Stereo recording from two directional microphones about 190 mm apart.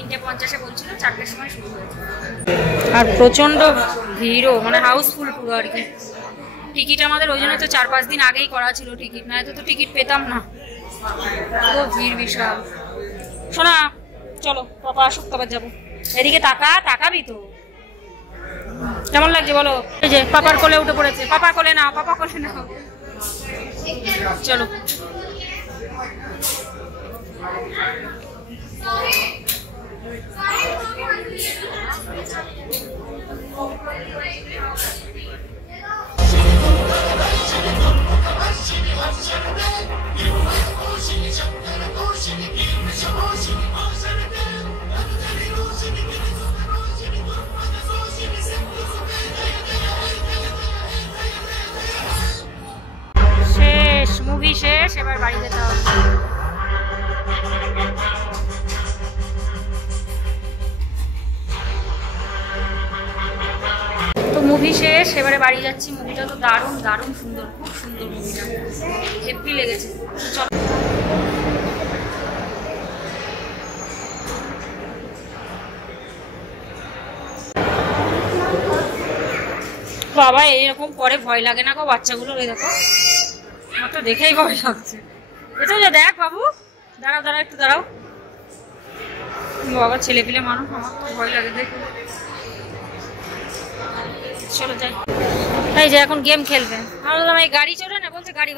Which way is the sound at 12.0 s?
20° right (ahead or behind).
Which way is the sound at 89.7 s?
20° right (ahead or behind).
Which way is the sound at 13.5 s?
10° right (ahead or behind).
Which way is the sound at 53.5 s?
10° right (ahead or behind).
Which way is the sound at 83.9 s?
20° right (ahead or behind).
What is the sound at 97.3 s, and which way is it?
A woman's voice, 5° right (ahead or behind).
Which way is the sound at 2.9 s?
10° right (ahead or behind).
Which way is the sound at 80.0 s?
25° right (ahead or behind).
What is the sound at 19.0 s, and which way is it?
A woman's voice, 10° right (ahead or behind).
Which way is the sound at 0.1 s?
5° right (ahead or behind).